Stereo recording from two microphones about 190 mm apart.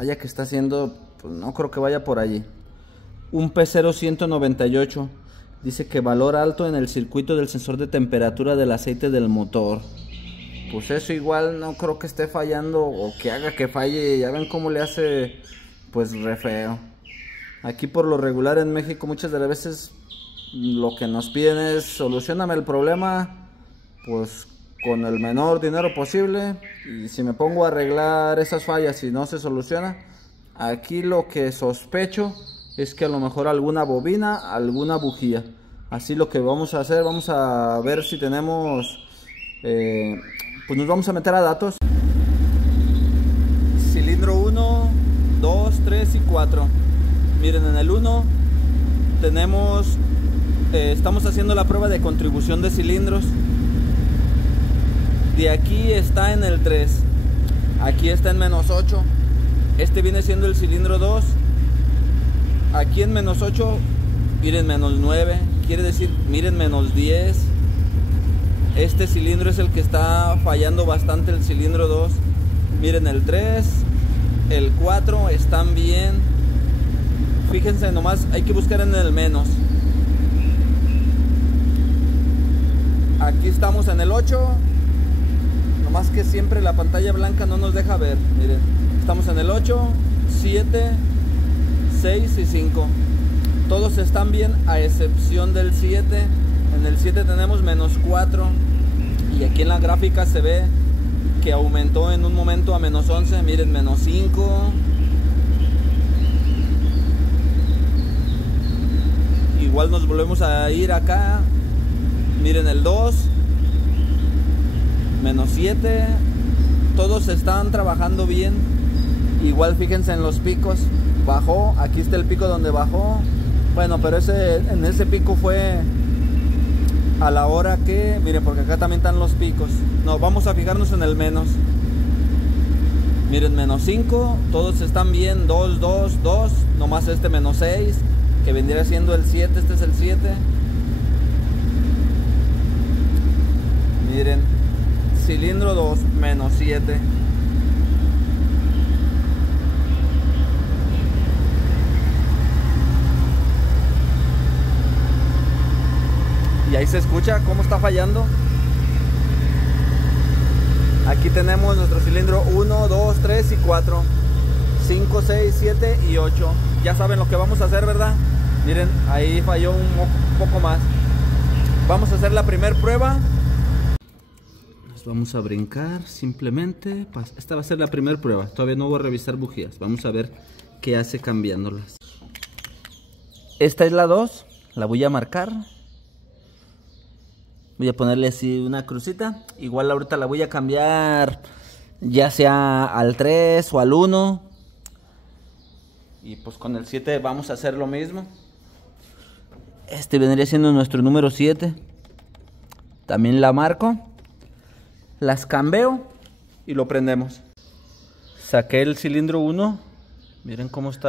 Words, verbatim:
Vaya que está haciendo, pues no creo que vaya por allí. Un P cero ciento noventa y ocho. Dice que valor alto en el circuito del sensor de temperatura del aceite del motor. Pues eso igual no creo que esté fallando o que haga que falle. Ya ven cómo le hace pues re feo. Aquí por lo regular en México muchas de las veces lo que nos piden es solucioname el problema pues con el menor dinero posible. Y si me pongo a arreglar esas fallas y no se soluciona, aquí lo que sospecho es que a lo mejor alguna bobina, alguna bujía. Así lo que vamos a hacer, vamos a ver si tenemos, eh, pues nos vamos a meter a datos. Cilindro uno, dos, tres y cuatro. Miren, en el uno tenemos, eh, estamos haciendo la prueba de contribución de cilindros. De aquí está en el tres, aquí está en menos ocho. Este viene siendo el cilindro dos. Aquí en menos ocho, miren, menos nueve, quiere decir, miren, menos diez. Este cilindro es el que está fallando bastante, el cilindro dos. Miren, el tres, el cuatro están bien. Fíjense nomás, hay que buscar en el menos. Aquí estamos en el ocho. Nomás que siempre la pantalla blanca no nos deja ver. Miren, estamos en el ocho, siete, seis y cinco. Todos están bien a excepción del siete. En el siete tenemos menos cuatro. Y aquí en la gráfica se ve que aumentó en un momento a menos once. Miren, menos cinco. Igual nos volvemos a ir acá. Miren el dos. Menos siete. Todos están trabajando bien. Igual fíjense en los picos. Bajó, aquí está el pico donde bajó. Bueno, pero ese, en ese pico fue a la hora que, miren, porque acá también están los picos. No, vamos a fijarnos en el menos. Miren, menos cinco, todos están bien, dos, dos, dos. Nomás este menos seis, que vendría siendo el siete, este es el siete. Miren, cilindro dos, menos siete. Y ahí se escucha cómo está fallando. Aquí tenemos nuestro cilindro uno, dos, tres y cuatro. cinco, seis, siete y ocho. Ya saben lo que vamos a hacer, ¿verdad? Miren, ahí falló un poco más. Vamos a hacer la primera prueba. Nos vamos a brincar simplemente. Esta va a ser la primera prueba. Todavía no voy a revisar bujías. Vamos a ver qué hace cambiándolas. Esta es la dos. La voy a marcar. Voy a ponerle así una crucita. Igual ahorita la voy a cambiar ya sea al tres o al uno. Y pues con el siete vamos a hacer lo mismo. Este vendría siendo nuestro número siete. También la marco. Las cambio y lo prendemos. Saqué el cilindro uno. Miren cómo está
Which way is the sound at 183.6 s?
10° right (ahead or behind).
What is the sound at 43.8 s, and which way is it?
Vehicle, 20° left (ahead or behind).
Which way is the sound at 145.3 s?
20° left (ahead or behind).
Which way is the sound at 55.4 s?
30° left (ahead or behind).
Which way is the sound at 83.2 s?
30° left (ahead or behind).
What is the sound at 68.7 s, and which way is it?
Speech, 30° left (ahead or behind).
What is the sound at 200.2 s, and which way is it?
Speech, centre (ahead or behind).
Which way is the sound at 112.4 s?
35° left (ahead or behind).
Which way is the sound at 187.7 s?
15° right (ahead or behind).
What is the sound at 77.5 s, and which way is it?
Speech, 30° left (ahead or behind).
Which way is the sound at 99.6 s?
30° left (ahead or behind).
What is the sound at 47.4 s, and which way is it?
Speech, 30° left (ahead or behind).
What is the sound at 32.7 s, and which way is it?
Speech, 5° right (ahead or behind).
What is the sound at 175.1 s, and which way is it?
Speech, 55° left (ahead or behind).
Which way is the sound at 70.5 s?
30° left (ahead or behind).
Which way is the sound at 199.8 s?
15° right (ahead or behind).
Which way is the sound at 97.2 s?
25° left (ahead or behind).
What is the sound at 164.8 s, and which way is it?
Speech, 20° left (ahead or behind).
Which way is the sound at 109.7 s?
30° left (ahead or behind).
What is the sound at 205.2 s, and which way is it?
Speech, 10° left (ahead or behind).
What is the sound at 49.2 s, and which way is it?
Speech, 30° left (ahead or behind).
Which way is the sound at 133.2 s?
30° left (ahead or behind).